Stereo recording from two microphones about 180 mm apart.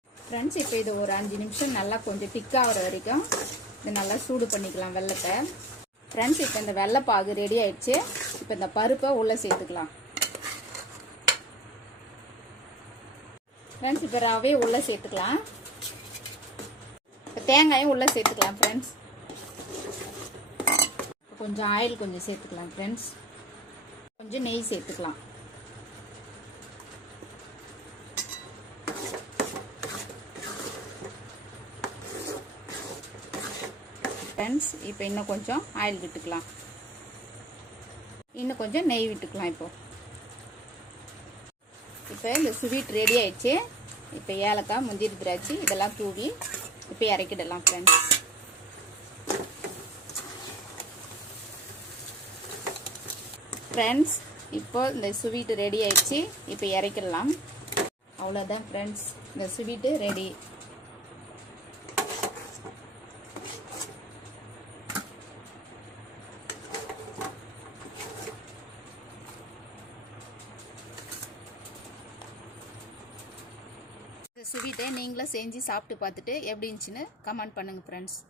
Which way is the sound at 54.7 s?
20° left (ahead or behind).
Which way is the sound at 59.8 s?
25° left (ahead or behind).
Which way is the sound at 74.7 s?
60° left (ahead or behind).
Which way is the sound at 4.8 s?
40° left (ahead or behind).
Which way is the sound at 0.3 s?
40° left (ahead or behind).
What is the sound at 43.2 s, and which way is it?
A woman's voice, 15° left (ahead or behind).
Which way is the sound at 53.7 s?
5° left (ahead or behind).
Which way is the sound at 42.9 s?
Centre (ahead or behind).